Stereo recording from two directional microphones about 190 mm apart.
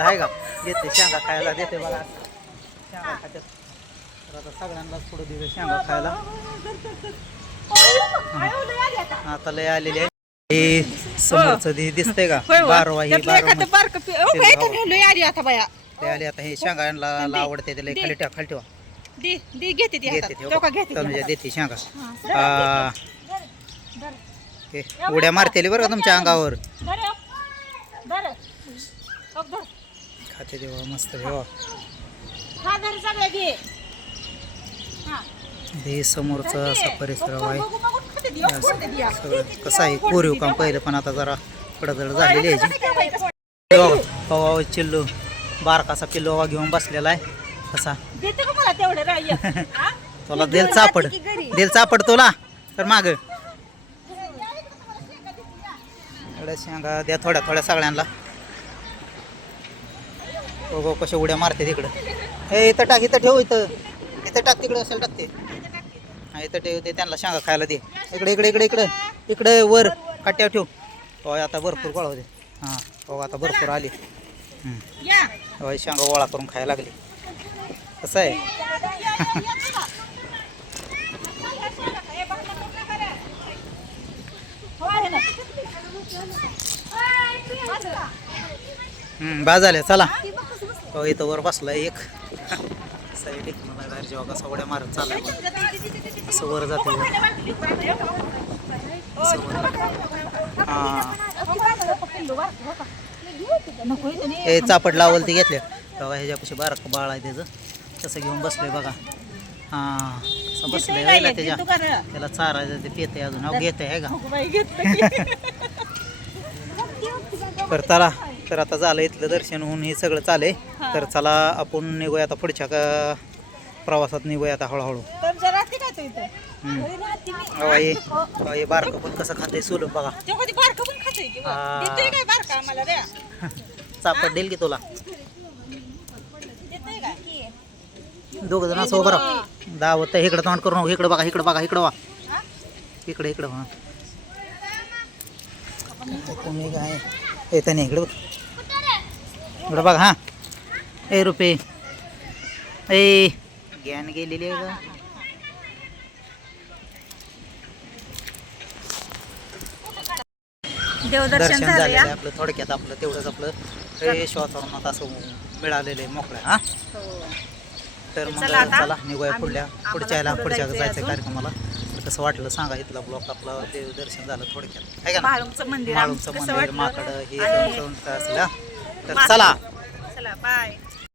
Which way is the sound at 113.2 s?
5° right (ahead or behind).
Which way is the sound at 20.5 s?
70° right (ahead or behind).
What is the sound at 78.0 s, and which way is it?
Speech, 5° right (ahead or behind).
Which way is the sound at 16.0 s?
Centre (ahead or behind).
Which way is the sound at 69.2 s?
20° right (ahead or behind).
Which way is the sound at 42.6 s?
70° right (ahead or behind).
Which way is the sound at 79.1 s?
5° right (ahead or behind).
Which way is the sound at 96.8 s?
45° right (ahead or behind).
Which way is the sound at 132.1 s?
50° right (ahead or behind).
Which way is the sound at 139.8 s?
Centre (ahead or behind).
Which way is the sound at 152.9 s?
5° right (ahead or behind).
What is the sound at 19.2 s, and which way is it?
Speech, 55° right (ahead or behind).